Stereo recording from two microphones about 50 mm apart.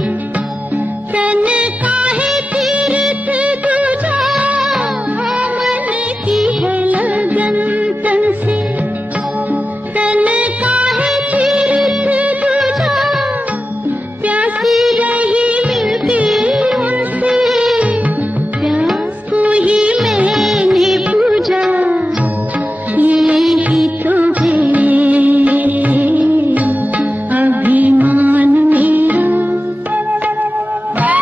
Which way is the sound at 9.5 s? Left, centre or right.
Right.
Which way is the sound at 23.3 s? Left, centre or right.
Centre.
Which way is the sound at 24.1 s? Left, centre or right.
Right.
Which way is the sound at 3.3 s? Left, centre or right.
Right.